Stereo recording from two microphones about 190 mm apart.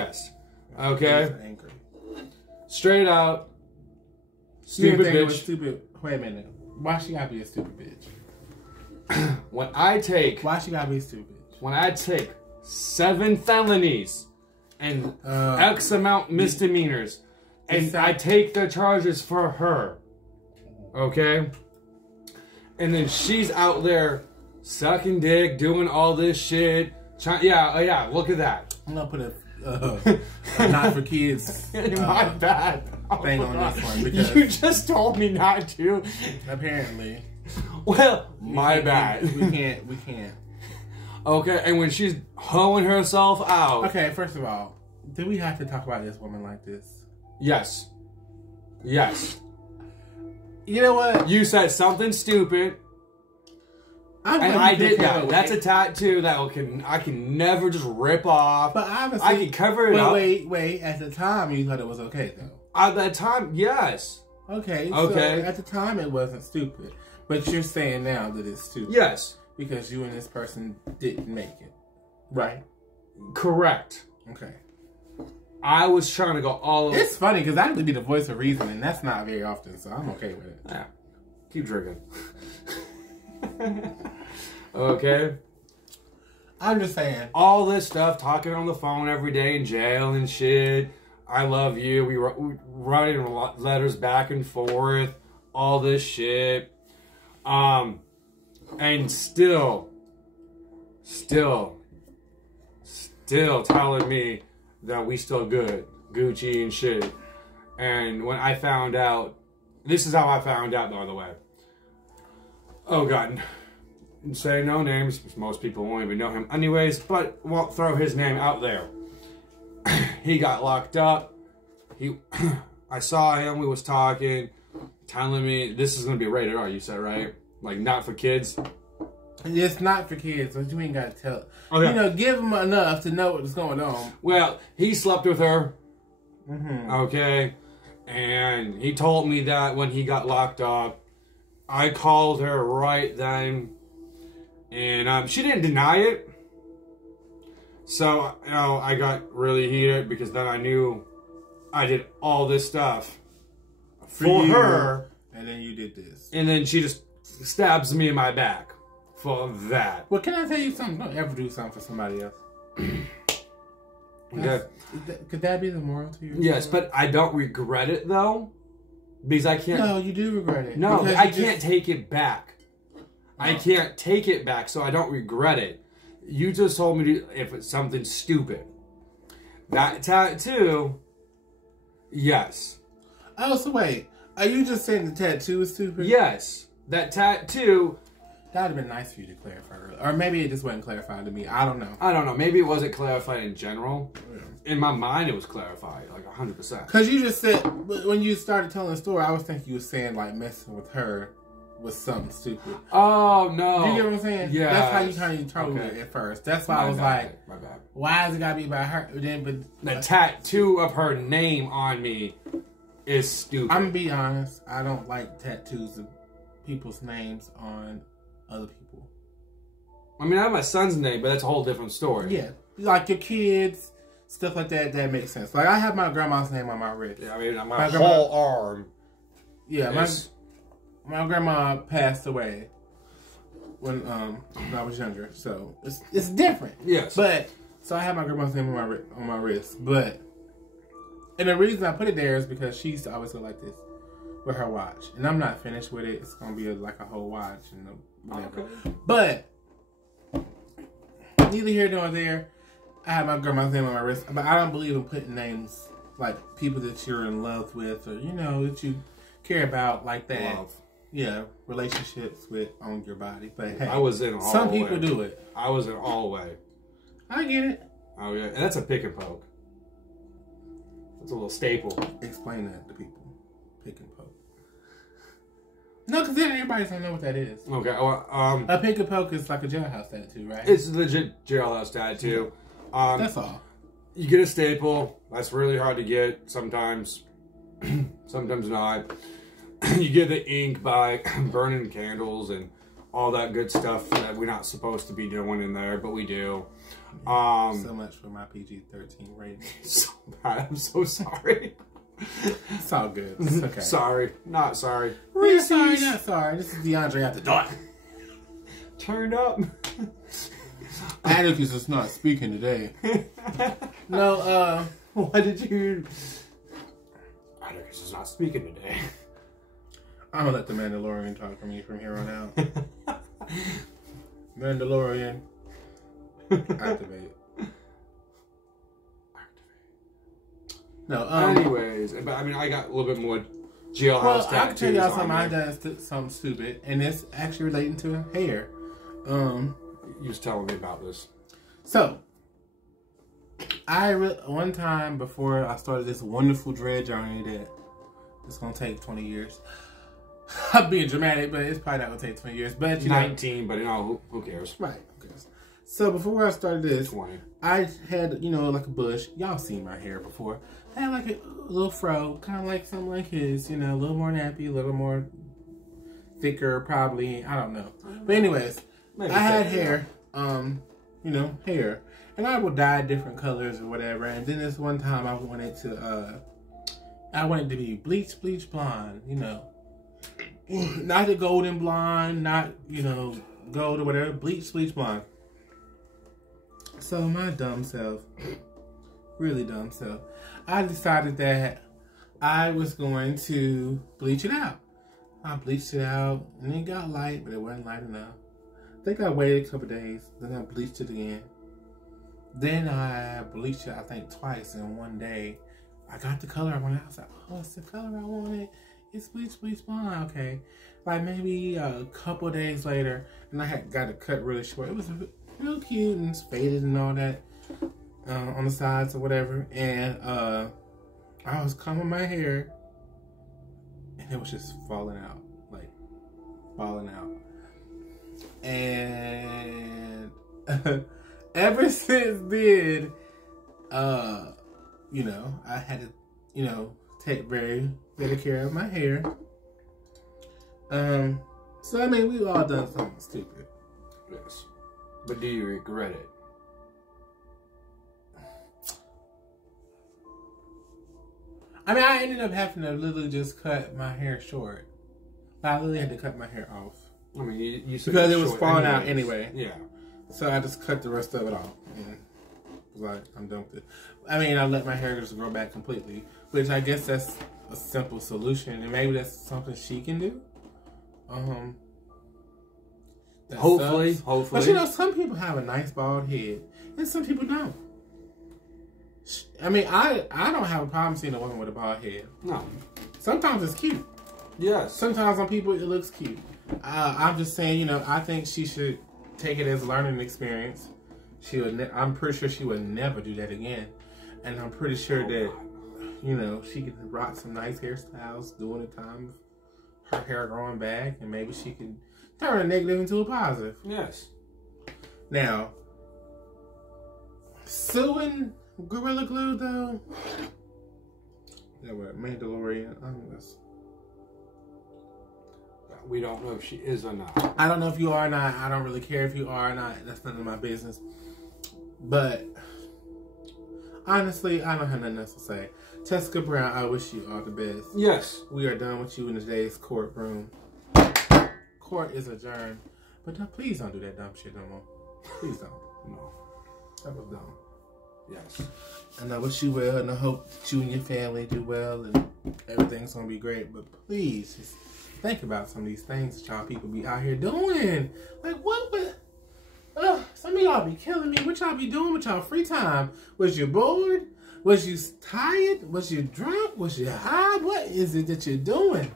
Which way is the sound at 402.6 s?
15° right (ahead or behind).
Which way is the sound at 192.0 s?
15° left (ahead or behind).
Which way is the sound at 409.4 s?
15° right (ahead or behind).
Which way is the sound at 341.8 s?
20° right (ahead or behind).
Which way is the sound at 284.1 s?
20° left (ahead or behind).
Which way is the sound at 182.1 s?
20° left (ahead or behind).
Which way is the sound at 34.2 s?
20° left (ahead or behind).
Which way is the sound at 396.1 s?
15° right (ahead or behind).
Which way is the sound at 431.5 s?
10° right (ahead or behind).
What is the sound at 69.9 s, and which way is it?
Speech, 10° right (ahead or behind).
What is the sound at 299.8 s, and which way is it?
Speech, 20° left (ahead or behind).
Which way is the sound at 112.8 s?
25° left (ahead or behind).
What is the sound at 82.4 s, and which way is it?
Gasp, 20° left (ahead or behind).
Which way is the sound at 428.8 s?
15° right (ahead or behind).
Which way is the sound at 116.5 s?
15° left (ahead or behind).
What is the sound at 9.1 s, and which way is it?
Speech, 20° left (ahead or behind).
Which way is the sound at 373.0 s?
15° right (ahead or behind).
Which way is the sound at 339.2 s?
15° right (ahead or behind).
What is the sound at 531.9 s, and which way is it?
Speech, 15° right (ahead or behind).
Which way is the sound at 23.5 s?
25° left (ahead or behind).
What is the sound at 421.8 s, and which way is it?
Mantra, 15° right (ahead or behind).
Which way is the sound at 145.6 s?
20° left (ahead or behind).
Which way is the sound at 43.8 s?
15° right (ahead or behind).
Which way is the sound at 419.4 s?
15° right (ahead or behind).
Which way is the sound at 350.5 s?
15° right (ahead or behind).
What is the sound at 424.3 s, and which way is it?
Mantra, 15° right (ahead or behind).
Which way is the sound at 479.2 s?
15° right (ahead or behind).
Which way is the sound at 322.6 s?
20° left (ahead or behind).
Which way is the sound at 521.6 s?
20° right (ahead or behind).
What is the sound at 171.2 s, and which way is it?
Speech, 20° left (ahead or behind).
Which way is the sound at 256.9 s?
15° right (ahead or behind).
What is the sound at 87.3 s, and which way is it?
Speech, 25° left (ahead or behind).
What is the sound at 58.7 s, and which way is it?
Speech, 15° right (ahead or behind).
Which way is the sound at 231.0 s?
15° right (ahead or behind).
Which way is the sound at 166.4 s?
20° left (ahead or behind).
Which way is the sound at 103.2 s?
20° left (ahead or behind).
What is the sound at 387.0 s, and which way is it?
Speech, 15° right (ahead or behind).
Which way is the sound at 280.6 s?
15° left (ahead or behind).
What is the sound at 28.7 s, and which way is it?
Speech, 15° right (ahead or behind).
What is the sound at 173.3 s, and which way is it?
Speech, 20° left (ahead or behind).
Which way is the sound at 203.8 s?
10° right (ahead or behind).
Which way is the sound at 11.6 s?
20° left (ahead or behind).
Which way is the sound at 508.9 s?
20° right (ahead or behind).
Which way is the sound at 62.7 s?
20° left (ahead or behind).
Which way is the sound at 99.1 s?
20° left (ahead or behind).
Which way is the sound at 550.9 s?
15° right (ahead or behind).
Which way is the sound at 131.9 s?
15° right (ahead or behind).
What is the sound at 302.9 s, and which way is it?
Speech, 15° right (ahead or behind).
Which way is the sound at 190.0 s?
10° right (ahead or behind).